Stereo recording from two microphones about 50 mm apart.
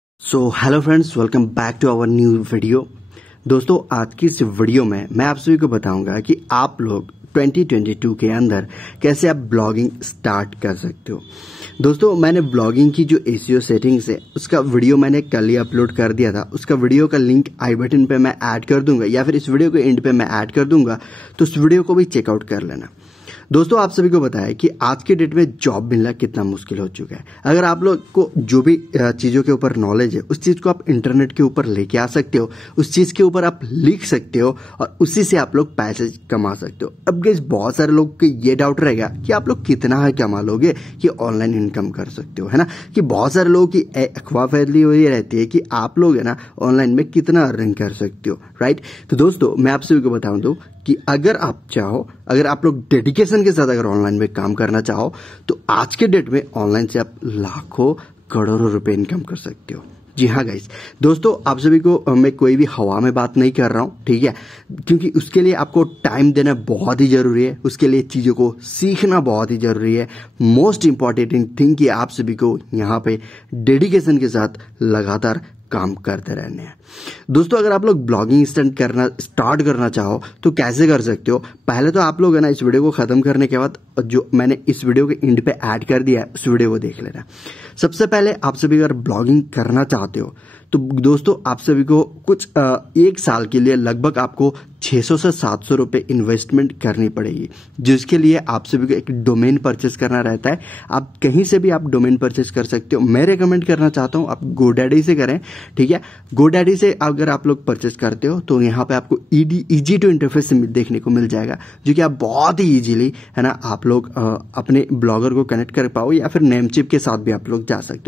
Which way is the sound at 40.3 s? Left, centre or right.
Centre.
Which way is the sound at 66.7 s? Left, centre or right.
Left.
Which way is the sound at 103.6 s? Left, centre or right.
Centre.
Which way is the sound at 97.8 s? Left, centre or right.
Centre.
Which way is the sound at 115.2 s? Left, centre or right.
Left.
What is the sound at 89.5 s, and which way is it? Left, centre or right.
Speech, left.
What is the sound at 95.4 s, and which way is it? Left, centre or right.
Speech, left.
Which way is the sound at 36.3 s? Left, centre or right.
Left.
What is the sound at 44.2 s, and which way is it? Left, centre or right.
Speech, left.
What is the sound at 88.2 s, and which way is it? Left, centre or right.
Speech, centre.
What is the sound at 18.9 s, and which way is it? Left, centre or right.
Speech, centre.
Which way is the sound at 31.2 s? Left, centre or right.
Centre.